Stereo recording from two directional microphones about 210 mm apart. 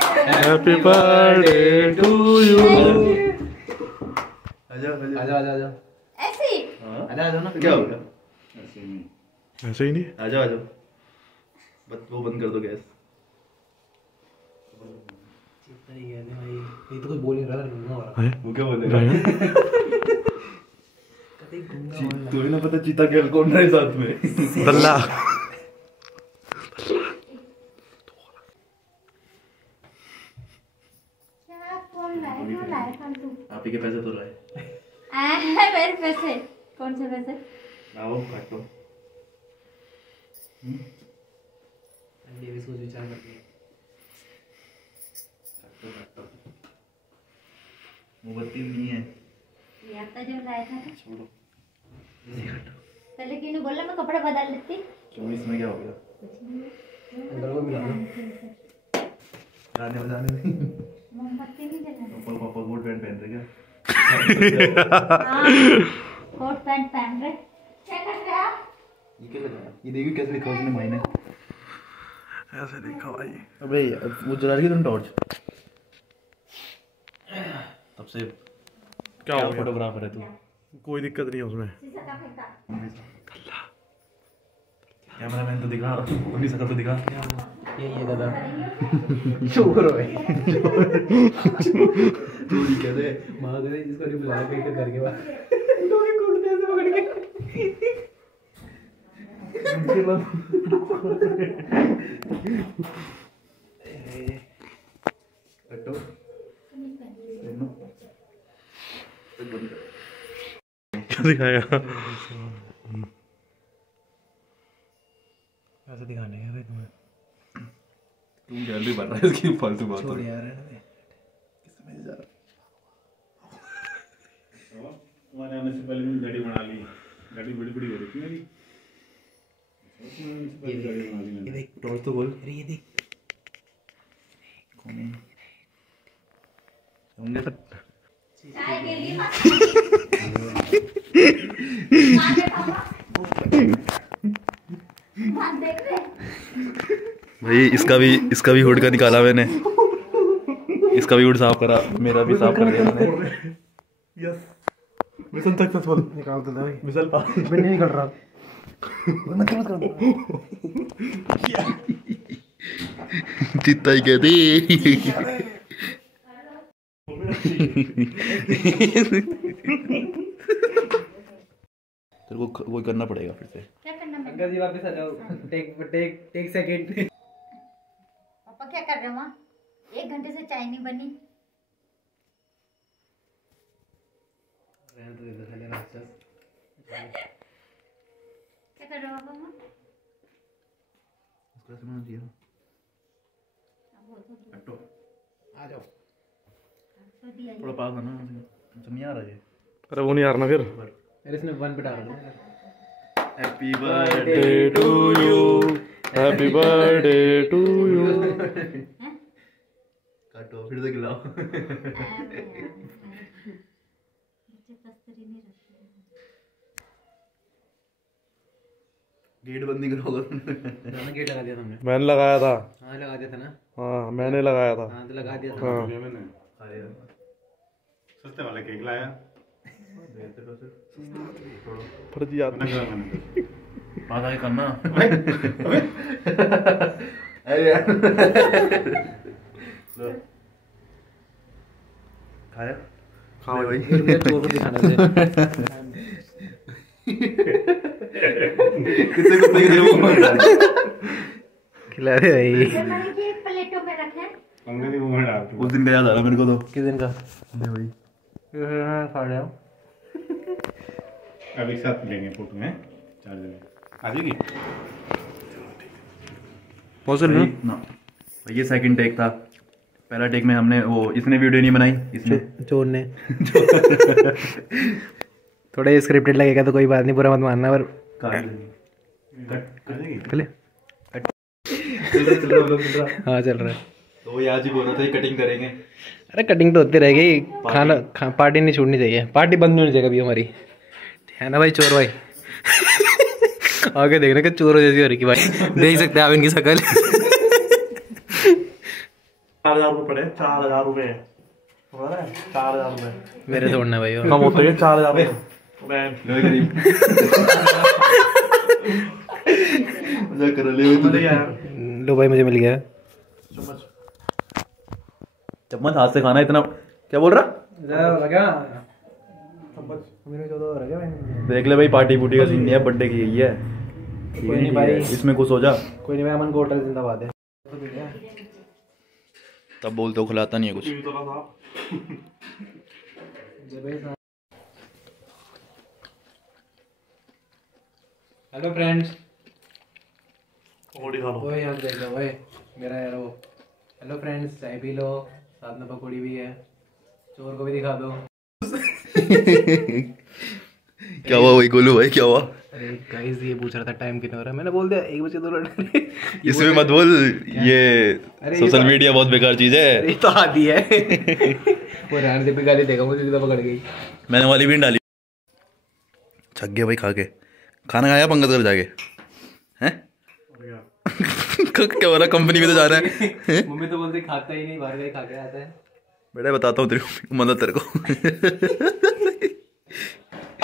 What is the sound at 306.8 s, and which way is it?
Speech, 10° right (ahead or behind).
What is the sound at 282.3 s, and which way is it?
A man's voice, 10° right (ahead or behind).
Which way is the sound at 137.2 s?
35° right (ahead or behind).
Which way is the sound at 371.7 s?
5° right (ahead or behind).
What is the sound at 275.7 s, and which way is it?
A man's voice, 5° right (ahead or behind).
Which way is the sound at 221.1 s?
45° left (ahead or behind).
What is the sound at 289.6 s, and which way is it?
A man's voice, 25° right (ahead or behind).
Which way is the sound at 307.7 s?
10° right (ahead or behind).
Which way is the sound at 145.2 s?
65° right (ahead or behind).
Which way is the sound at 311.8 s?
10° right (ahead or behind).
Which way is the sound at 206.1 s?
Centre (ahead or behind).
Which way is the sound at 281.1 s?
5° right (ahead or behind).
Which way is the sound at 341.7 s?
20° right (ahead or behind).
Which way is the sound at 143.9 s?
75° left (ahead or behind).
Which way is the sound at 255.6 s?
25° left (ahead or behind).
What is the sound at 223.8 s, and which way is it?
Speech, centre (ahead or behind).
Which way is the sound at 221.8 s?
5° left (ahead or behind).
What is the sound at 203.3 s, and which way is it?
Speech, 5° right (ahead or behind).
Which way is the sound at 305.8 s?
55° right (ahead or behind).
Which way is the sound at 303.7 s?
5° right (ahead or behind).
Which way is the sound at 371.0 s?
5° right (ahead or behind).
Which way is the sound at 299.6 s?
60° right (ahead or behind).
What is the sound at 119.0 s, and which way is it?
Speech, 20° right (ahead or behind).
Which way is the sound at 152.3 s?
5° left (ahead or behind).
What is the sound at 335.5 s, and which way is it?
Biting, 10° left (ahead or behind).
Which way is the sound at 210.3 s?
5° right (ahead or behind).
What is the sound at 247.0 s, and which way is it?
Speech, 5° right (ahead or behind).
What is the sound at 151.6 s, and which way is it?
A man's voice, 25° left (ahead or behind).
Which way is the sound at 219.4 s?
10° left (ahead or behind).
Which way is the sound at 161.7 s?
10° right (ahead or behind).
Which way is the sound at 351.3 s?
5° right (ahead or behind).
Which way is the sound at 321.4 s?
5° right (ahead or behind).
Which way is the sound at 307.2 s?
Centre (ahead or behind).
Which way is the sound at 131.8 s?
35° right (ahead or behind).